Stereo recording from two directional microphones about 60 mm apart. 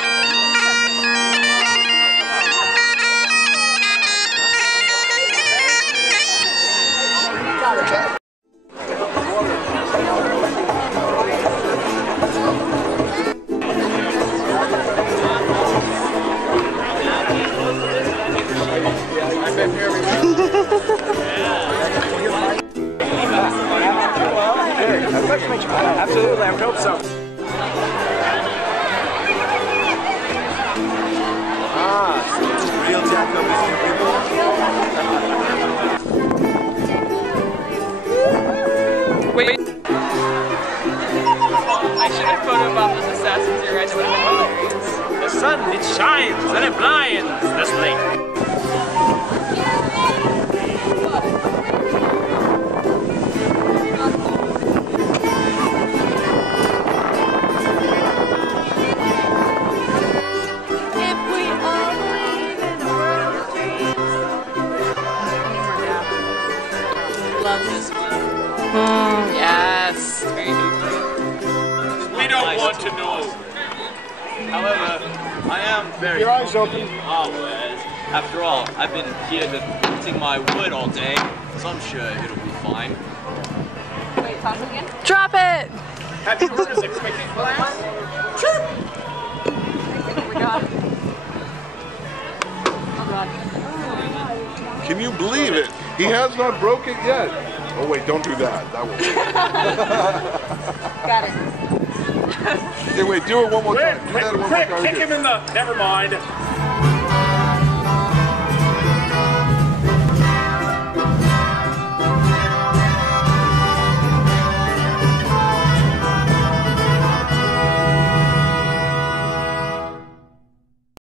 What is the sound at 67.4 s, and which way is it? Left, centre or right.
Music, centre.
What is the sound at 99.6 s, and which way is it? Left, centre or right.
Speech, centre.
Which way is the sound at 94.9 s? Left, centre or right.
Centre.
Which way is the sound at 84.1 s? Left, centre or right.
Left.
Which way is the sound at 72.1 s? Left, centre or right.
Centre.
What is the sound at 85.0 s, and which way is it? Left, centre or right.
Speech, centre.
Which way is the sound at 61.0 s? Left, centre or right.
Centre.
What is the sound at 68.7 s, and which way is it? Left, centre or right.
Music, centre.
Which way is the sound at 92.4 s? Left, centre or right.
Centre.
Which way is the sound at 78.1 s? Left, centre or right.
Left.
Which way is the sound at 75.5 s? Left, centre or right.
Centre.